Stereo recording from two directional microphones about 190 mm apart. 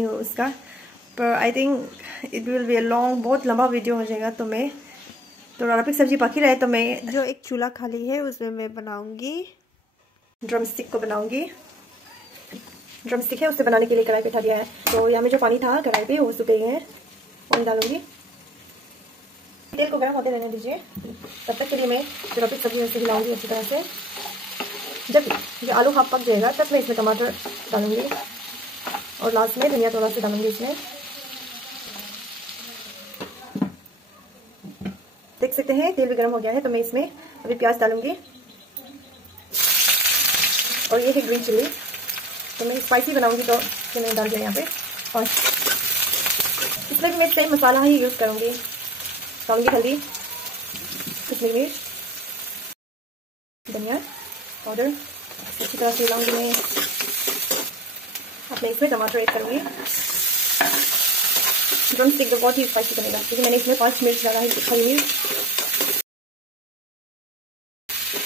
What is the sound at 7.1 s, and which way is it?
Speech, 15° left (ahead or behind).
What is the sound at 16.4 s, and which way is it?
Speech, 20° right (ahead or behind).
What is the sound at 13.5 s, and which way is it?
Speech, 15° right (ahead or behind).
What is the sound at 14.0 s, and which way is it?
Speech, 30° right (ahead or behind).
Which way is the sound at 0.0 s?
5° right (ahead or behind).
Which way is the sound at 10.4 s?
Centre (ahead or behind).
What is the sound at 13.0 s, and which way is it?
A woman's voice, centre (ahead or behind).